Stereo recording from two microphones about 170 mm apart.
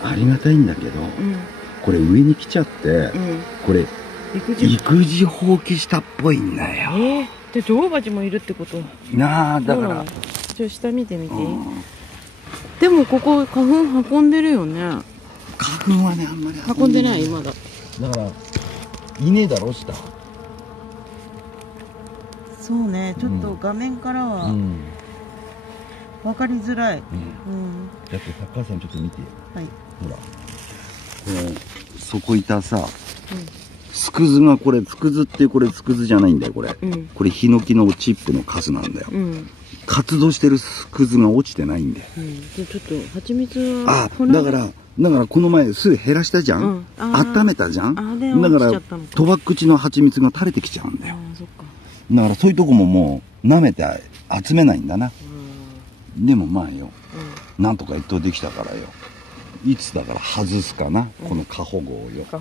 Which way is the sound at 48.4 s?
25° right (ahead or behind).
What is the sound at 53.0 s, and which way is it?
Speech, 55° right (ahead or behind).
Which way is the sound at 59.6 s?
50° right (ahead or behind).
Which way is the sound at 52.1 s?
60° right (ahead or behind).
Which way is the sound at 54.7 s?
35° right (ahead or behind).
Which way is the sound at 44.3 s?
35° right (ahead or behind).